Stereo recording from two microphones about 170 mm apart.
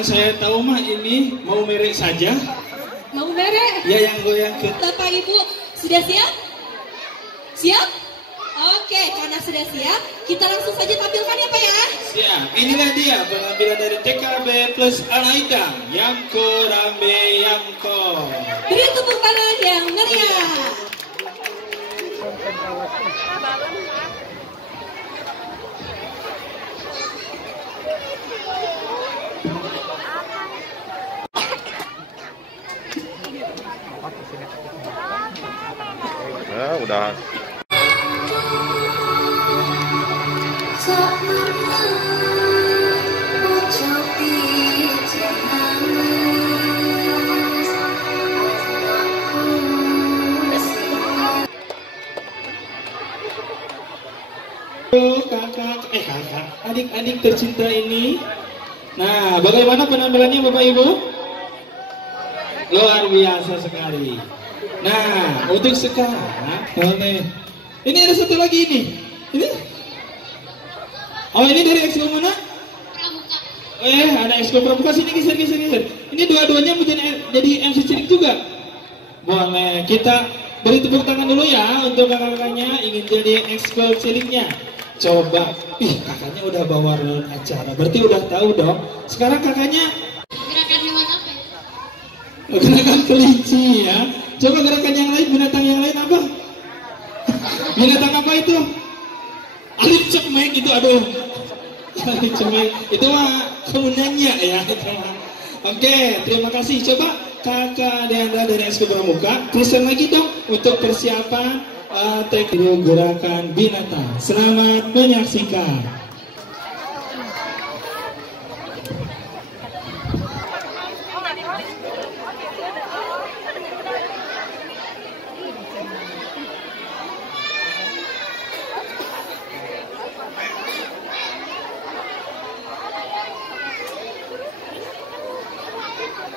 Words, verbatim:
Saya tahu mah ini mau merek saja. Mau merek? Ya, yang goyang ke. Bapak Ibu sudah siap? Siap? Oke, karena sudah siap, kita langsung saja tampilkan ya Pak ya. Siap. Inilah dia pengambilan dari T K B plus Alaika Yamko Rambe Yamko. Beri tepuk tangan yang meriah. Ya, udah. Kakak, eh kakak, adik-adik tercinta ini. Nah, bagaimana penampilannya Bapak Ibu? Luar biasa sekali. Nah, untuk sekarang, ini ada satu lagi ini. Ini? Oh, ini dari ekskul mana? Pramuka. Eh, ada ekskul Pramuka, sini geser geser geser. Ini dua-duanya mau jadi, jadi M C cilik juga. Boleh, kita beri tepuk tangan dulu ya untuk kakak-kakaknya ingin jadi ekskul ciliknya. Coba, ih kakaknya udah bawa run acara, berarti udah tahu dong. Sekarang kakaknya gerakan hewan apa? Gerakan kelinci ya. Coba gerakan yang lain, binatang yang lain apa? Binatang apa itu? Alif cemek itu, aduh. Alif cemek itu mah kamu nanya ya. Oke, terima kasih. Coba kakak Deandra dari ekskul Pramuka, tulisan lagi dong untuk persiapan Uh, teknik gerakan binatang. Selamat menyaksikan.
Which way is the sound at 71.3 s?
70° left (ahead or behind).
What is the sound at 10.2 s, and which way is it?
Music, 65° left (ahead or behind).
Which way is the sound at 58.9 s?
70° left (ahead or behind).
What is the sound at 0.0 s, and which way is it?
Music, 65° left (ahead or behind).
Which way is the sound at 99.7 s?
70° left (ahead or behind).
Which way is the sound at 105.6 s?
65° left (ahead or behind).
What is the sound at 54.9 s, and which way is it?
Speech, 70° left (ahead or behind).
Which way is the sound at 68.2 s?
70° left (ahead or behind).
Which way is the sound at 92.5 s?
70° left (ahead or behind).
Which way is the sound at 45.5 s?
65° left (ahead or behind).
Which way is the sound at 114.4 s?
60° left (ahead or behind).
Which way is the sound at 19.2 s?
65° left (ahead or behind).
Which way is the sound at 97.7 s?
65° left (ahead or behind).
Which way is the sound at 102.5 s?
70° left (ahead or behind).